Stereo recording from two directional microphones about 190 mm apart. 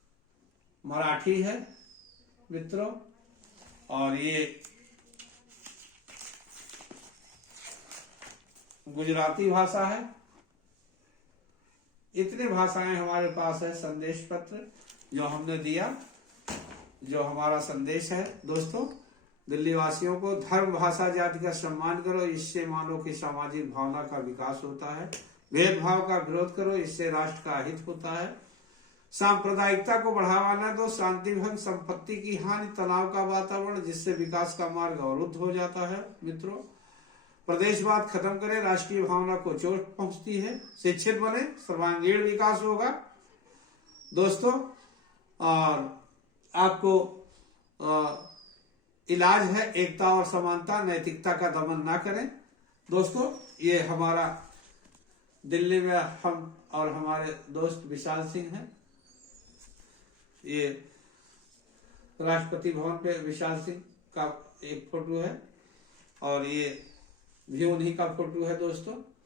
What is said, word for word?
मराठी है मित्रों, और ये गुजराती भाषा है। इतनी भाषाएं हमारे पास है संदेश पत्र जो हमने दिया, जो हमारा संदेश है। दोस्तों, दिल्ली वासियों को धर्म, भाषा, जाति का सम्मान करो, इससे मानव की सामाजिक भावना का विकास होता है। भेदभाव का विरोध करो, इससे राष्ट्र का हित होता है। सांप्रदायिकता को बढ़ावा न दो, शांति भंग, संपत्ति की हानि, तनाव का वातावरण, जिससे विकास का मार्ग अवरुद्ध हो जाता है। मित्रों, प्रदेशवाद खत्म करें, राष्ट्रीय भावना को चोट पहुंचती है। शिक्षित बने, सर्वांगीण विकास होगा। दोस्तों, और आपको आ, इलाज है एकता और समानता, नैतिकता का दमन ना करें। दोस्तों, ये हमारा दिल्ली में हम और हमारे दोस्त विशाल सिंह हैं। ये राष्ट्रपति भवन पे विशाल सिंह का एक फोटो है और ये भी उन्हीं का फोटो है। दोस्तों,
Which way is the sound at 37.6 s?
20° right (ahead or behind).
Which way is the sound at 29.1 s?
20° right (ahead or behind).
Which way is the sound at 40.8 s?
20° right (ahead or behind).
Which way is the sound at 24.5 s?
20° right (ahead or behind).